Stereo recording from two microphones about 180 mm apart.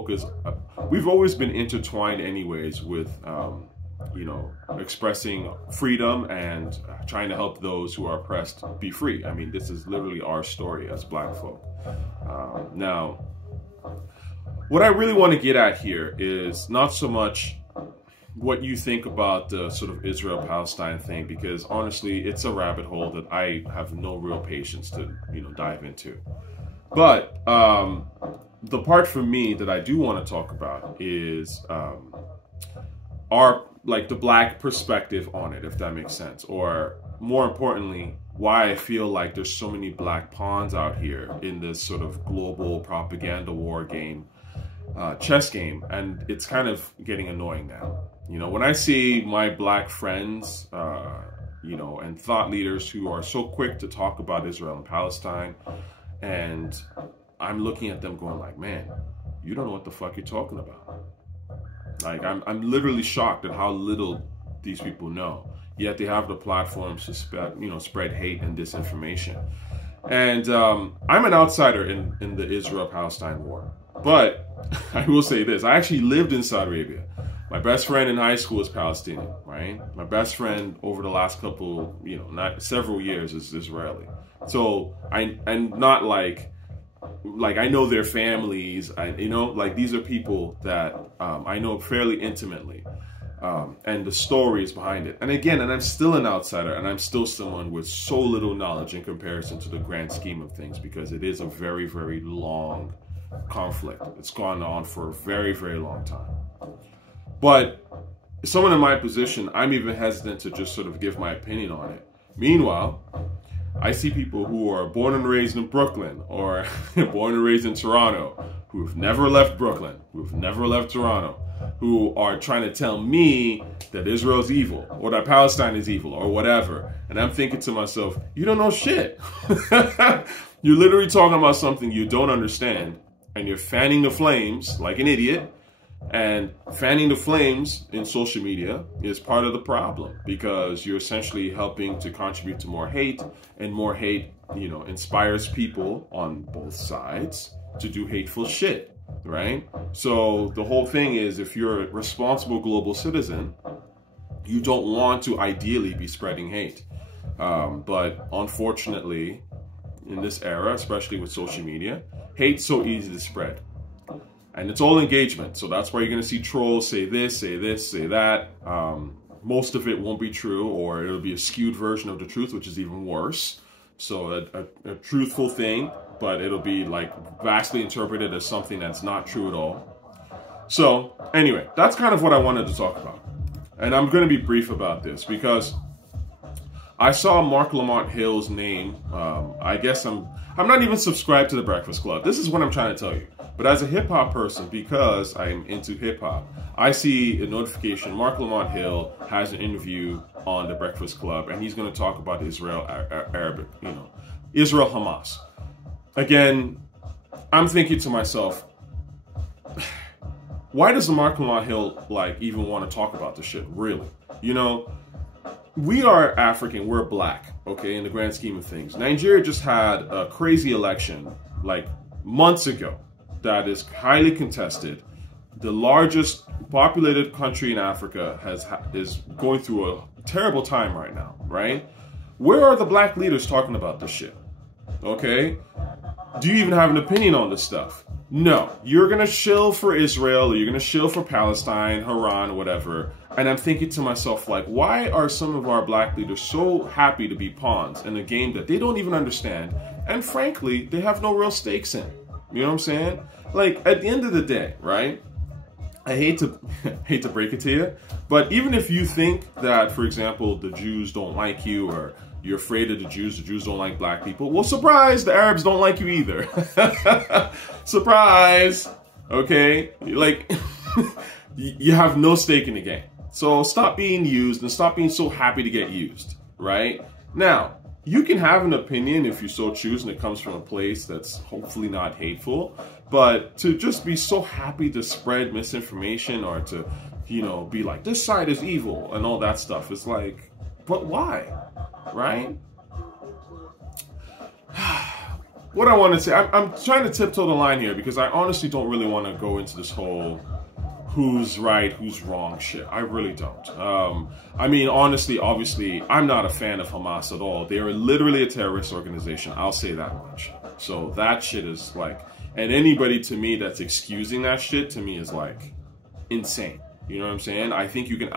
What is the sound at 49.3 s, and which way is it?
Speech, 20° right (ahead or behind).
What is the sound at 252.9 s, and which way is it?
Speech, 25° right (ahead or behind).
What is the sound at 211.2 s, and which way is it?
Speech, 20° right (ahead or behind).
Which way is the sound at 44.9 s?
15° right (ahead or behind).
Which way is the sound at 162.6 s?
15° right (ahead or behind).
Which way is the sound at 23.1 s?
15° right (ahead or behind).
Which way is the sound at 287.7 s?
15° right (ahead or behind).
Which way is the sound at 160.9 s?
90° right.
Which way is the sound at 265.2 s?
20° right (ahead or behind).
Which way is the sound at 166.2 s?
90° right.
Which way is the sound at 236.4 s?
20° right (ahead or behind).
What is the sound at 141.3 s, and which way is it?
Speech, 20° right (ahead or behind).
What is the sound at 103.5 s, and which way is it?
Speech, 20° right (ahead or behind).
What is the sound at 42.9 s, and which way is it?
Speech, 15° right (ahead or behind).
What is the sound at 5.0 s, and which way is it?
Speech, 15° right (ahead or behind).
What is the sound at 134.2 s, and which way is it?
Speech, 20° right (ahead or behind).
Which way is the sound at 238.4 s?
20° right (ahead or behind).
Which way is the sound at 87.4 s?
15° right (ahead or behind).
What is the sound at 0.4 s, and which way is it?
A man's voice, 20° right (ahead or behind).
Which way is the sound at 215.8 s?
20° right (ahead or behind).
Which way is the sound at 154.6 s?
25° right (ahead or behind).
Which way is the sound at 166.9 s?
15° right (ahead or behind).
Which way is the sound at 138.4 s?
20° right (ahead or behind).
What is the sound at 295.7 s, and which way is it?
Speech, 20° right (ahead or behind).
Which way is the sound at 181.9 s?
15° right (ahead or behind).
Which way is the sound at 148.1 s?
15° right (ahead or behind).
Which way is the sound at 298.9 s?
20° right (ahead or behind).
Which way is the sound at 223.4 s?
15° right (ahead or behind).